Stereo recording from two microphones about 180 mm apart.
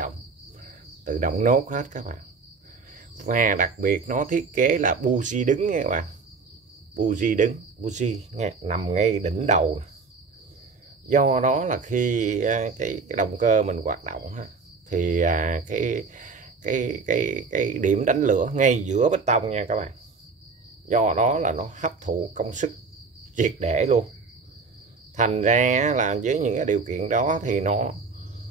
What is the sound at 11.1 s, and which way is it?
Speech, 40° right (ahead or behind).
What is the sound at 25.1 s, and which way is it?
Speech, 40° right (ahead or behind).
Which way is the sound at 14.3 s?
40° right (ahead or behind).